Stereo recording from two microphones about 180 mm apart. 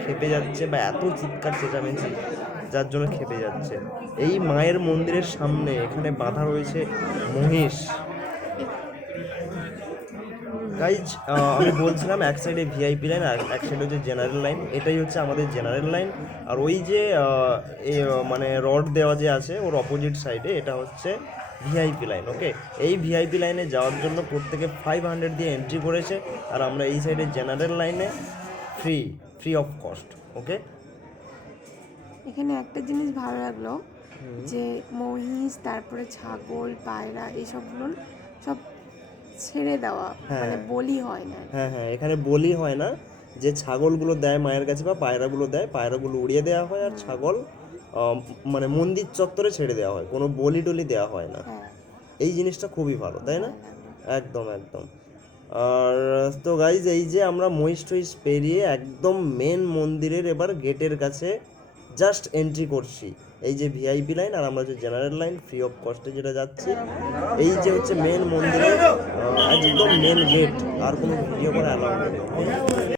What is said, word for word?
খেপে যাচ্ছে বা এত চিৎকার চেঁচামেচি যার জন্য খেপে যাচ্ছে। এই মায়ের মন্দিরের সামনে এখানে বাঁধা রয়েছে মহিষ। গাইজ আমি বলছিলাম এক সাইডে ভিআইপি লাইন আর এক সাইডে হচ্ছে জেনারেল লাইন। এটাই হচ্ছে আমাদের জেনারেল লাইন। আর ওই যে এই মানে রড দেওয়া যে আছে ওর অপোজিট সাইডে এটা হচ্ছে ভিআইপি লাইন। ওকে, এই ভিআইপি লাইনে যাওয়ার জন্য প্রত্যেকে ফাইভ হান্ড্রেড দিয়ে এন্ট্রি করেছে। আর আমরা এই সাইডে জেনারেল লাইনে ফ্রি ফ্রি অফ কস্ট। ওকে, এখানে একটা জিনিস ভালো লাগলো যে মহিষ তারপরে ছাগল পায়রা এইসবগুলো সব ছেড়ে দেওয়া, মানে বলি হয় না। হ্যাঁ হ্যাঁ, এখানে বলি হয় না। যে ছাগলগুলো দেয় মায়ের কাছে বা পায়রাগুলো দেয়, পায়রাগুলো উড়িয়ে দেওয়া হয় আর ছাগল মানে মন্দির চত্বরে ছেড়ে দেওয়া হয়, কোনো বলি টলি দেওয়া হয় না। এই জিনিসটা খুবই ভালো, তাই না? একদম একদম। আর তো গাইজ এই যে আমরা মহিষ টহিষ পেরিয়ে একদম মেন মন্দিরের এবার গেটের কাছে জাস্ট এন্ট্রি করছি। এই যে ভিআইপি লাইন আর আমরা যে জেনারেল লাইন ফ্রি অফ কস্টে যেটা যাচ্ছি। এই যে হচ্ছে মেন মন্দিরের একদম মেন গেট, আর কোনো ভিডিও করে অ্যালাউ নেই।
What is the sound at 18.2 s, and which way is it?
A man's voice, 10° left (ahead or behind).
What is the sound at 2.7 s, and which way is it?
A man's voice, 5° left (ahead or behind).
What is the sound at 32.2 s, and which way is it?
A man's voice, 15° left (ahead or behind).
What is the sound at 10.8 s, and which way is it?
A man's voice, 10° left (ahead or behind).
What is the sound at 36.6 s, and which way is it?
A man's voice, 15° left (ahead or behind).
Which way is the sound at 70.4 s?
20° left (ahead or behind).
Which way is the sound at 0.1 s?
5° left (ahead or behind).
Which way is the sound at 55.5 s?
20° left (ahead or behind).